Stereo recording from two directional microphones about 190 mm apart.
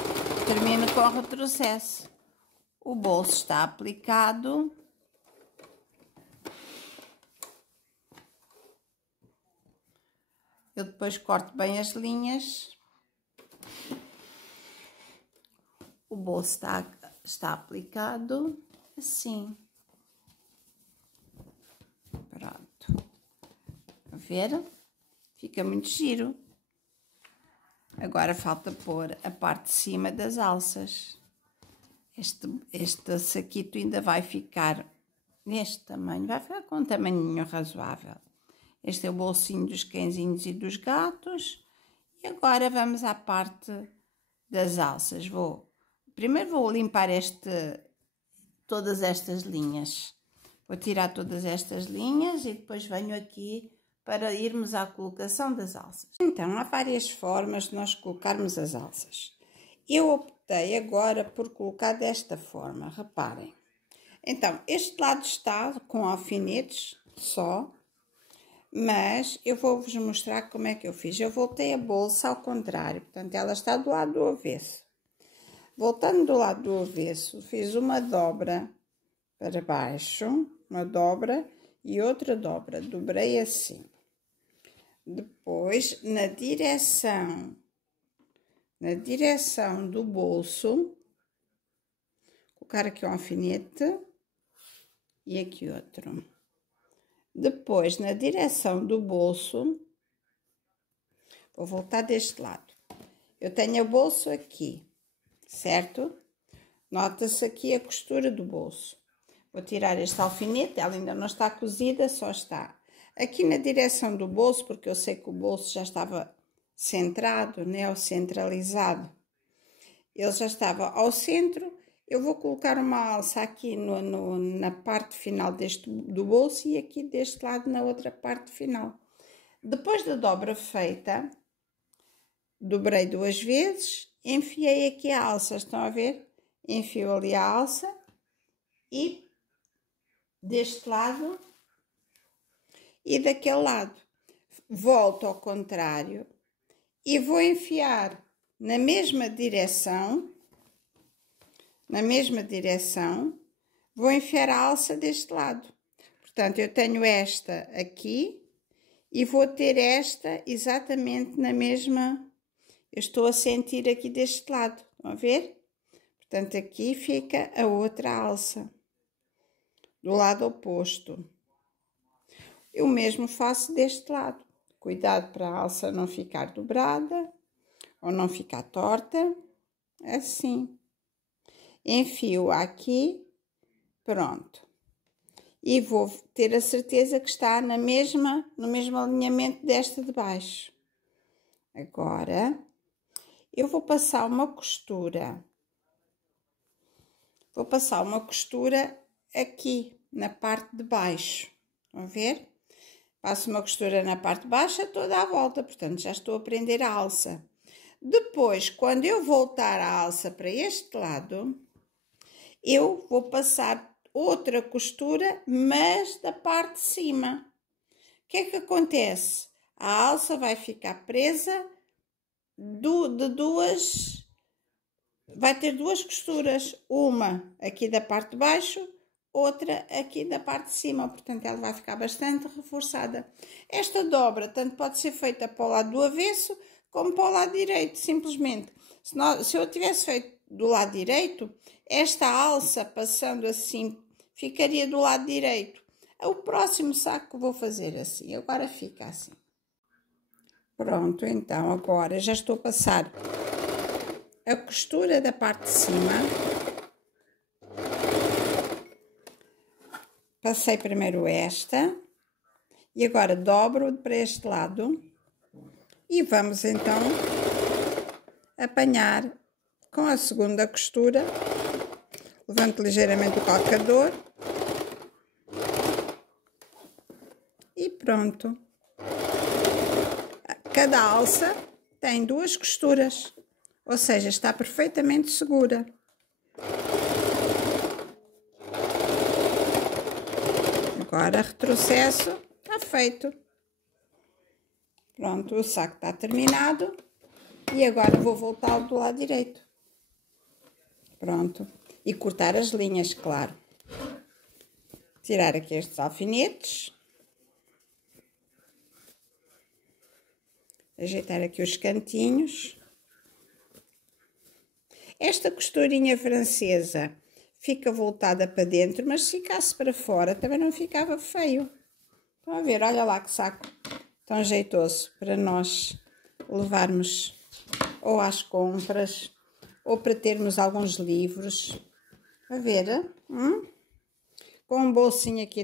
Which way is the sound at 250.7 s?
20° left (ahead or behind).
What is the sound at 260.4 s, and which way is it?
A woman's voice, 30° left (ahead or behind).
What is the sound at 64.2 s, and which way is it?
Speech, 40° left (ahead or behind).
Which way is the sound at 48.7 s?
15° left (ahead or behind).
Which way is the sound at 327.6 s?
10° left (ahead or behind).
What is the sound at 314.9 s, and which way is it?
A woman's voice, 35° left (ahead or behind).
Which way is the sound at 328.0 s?
30° left (ahead or behind).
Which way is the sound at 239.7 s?
35° left (ahead or behind).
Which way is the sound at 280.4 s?
45° left (ahead or behind).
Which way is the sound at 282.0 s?
45° left (ahead or behind).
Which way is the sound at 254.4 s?
55° left (ahead or behind).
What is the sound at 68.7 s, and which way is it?
Speech, 30° left (ahead or behind).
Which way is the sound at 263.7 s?
35° left (ahead or behind).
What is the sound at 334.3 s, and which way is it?
Speech, 30° left (ahead or behind).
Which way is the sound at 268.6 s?
45° left (ahead or behind).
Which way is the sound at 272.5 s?
50° left (ahead or behind).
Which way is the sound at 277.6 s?
45° left (ahead or behind).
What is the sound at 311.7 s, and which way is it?
A woman's voice, 35° left (ahead or behind).